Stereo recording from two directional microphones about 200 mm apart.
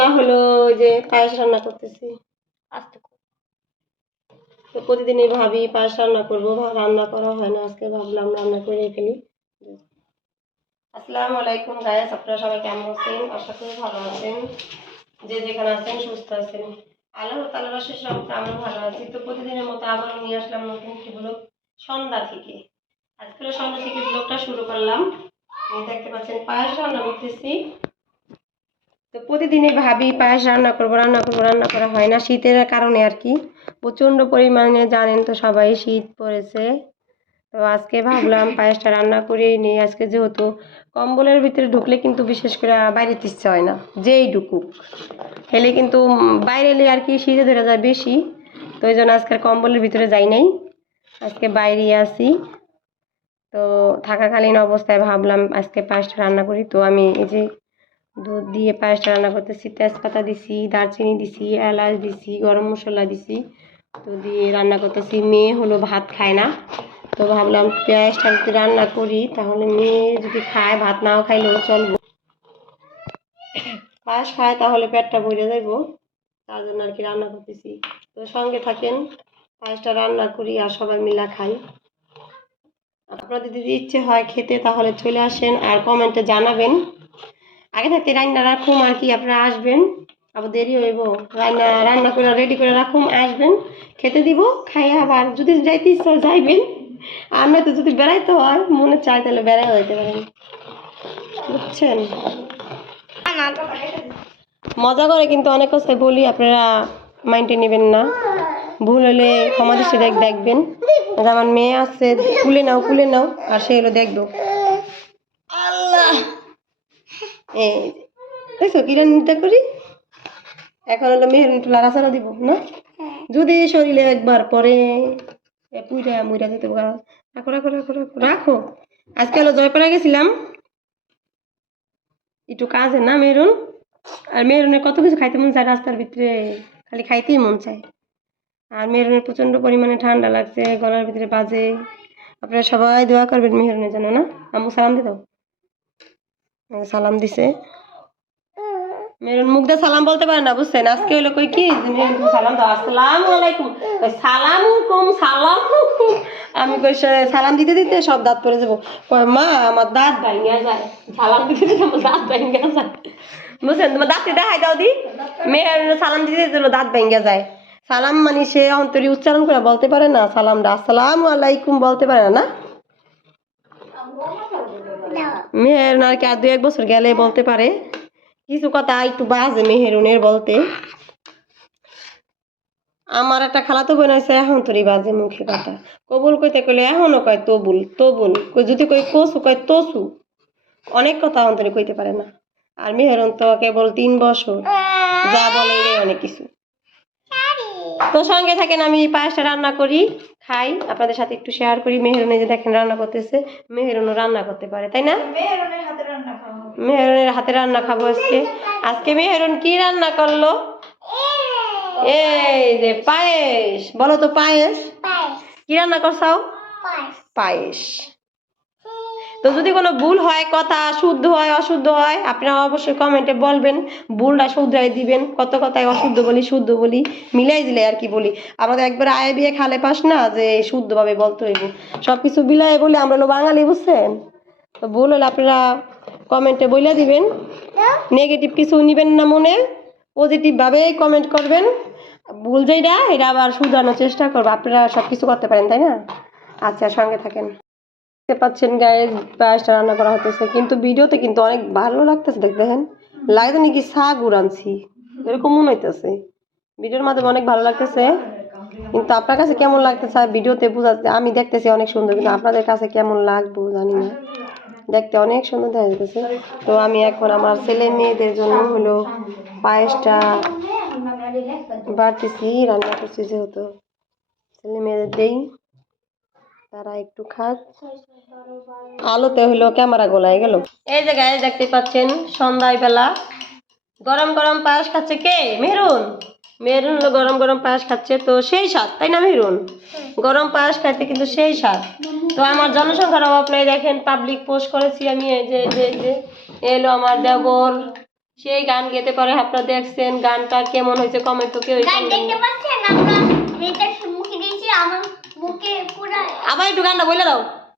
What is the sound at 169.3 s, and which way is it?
Speech, 20° left (ahead or behind).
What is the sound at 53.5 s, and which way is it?
Speech, 55° left (ahead or behind).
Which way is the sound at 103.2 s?
Centre (ahead or behind).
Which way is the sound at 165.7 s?
10° right (ahead or behind).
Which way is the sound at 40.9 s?
45° left (ahead or behind).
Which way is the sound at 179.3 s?
25° right (ahead or behind).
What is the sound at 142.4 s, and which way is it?
A woman's voice, 50° right (ahead or behind).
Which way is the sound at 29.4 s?
50° left (ahead or behind).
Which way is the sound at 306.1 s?
Centre (ahead or behind).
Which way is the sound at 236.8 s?
25° left (ahead or behind).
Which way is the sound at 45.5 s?
60° left (ahead or behind).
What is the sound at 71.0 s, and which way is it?
A woman's voice, 45° left (ahead or behind).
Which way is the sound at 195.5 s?
Centre (ahead or behind).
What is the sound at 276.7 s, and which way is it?
A woman's voice, 15° left (ahead or behind).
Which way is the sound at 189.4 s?
35° right (ahead or behind).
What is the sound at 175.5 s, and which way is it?
Speech, 50° left (ahead or behind).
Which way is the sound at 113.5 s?
40° right (ahead or behind).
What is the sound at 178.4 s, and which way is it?
A woman's voice, 10° left (ahead or behind).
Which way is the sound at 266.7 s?
30° left (ahead or behind).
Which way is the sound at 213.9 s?
15° right (ahead or behind).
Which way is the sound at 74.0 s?
35° left (ahead or behind).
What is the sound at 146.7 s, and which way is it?
Speech, 55° right (ahead or behind).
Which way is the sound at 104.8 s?
30° left (ahead or behind).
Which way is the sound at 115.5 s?
40° right (ahead or behind).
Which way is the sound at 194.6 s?
Centre (ahead or behind).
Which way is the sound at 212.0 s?
Centre (ahead or behind).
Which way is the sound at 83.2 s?
40° left (ahead or behind).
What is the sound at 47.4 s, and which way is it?
Speech, 50° left (ahead or behind).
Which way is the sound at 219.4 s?
Centre (ahead or behind).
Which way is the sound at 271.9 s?
20° left (ahead or behind).